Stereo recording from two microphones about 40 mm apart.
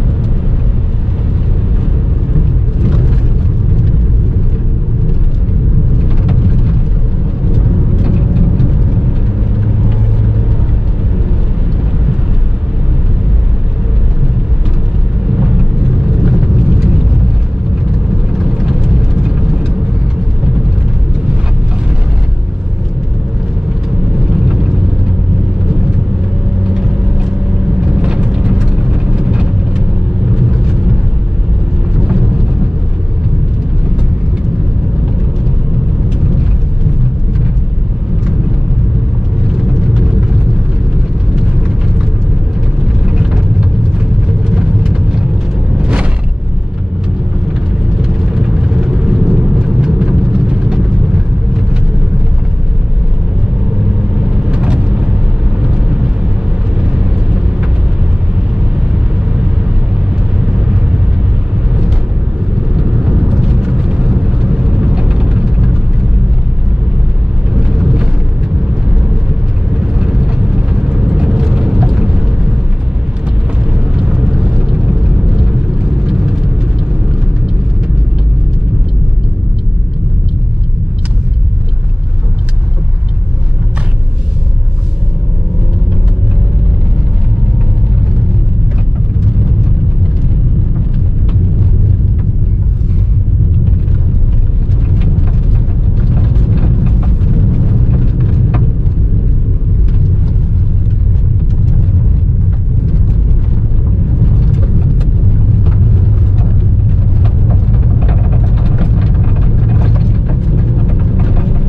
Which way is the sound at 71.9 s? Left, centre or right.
Right.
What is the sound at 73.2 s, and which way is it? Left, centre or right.
Vehicle, right.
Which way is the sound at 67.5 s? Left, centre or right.
Right.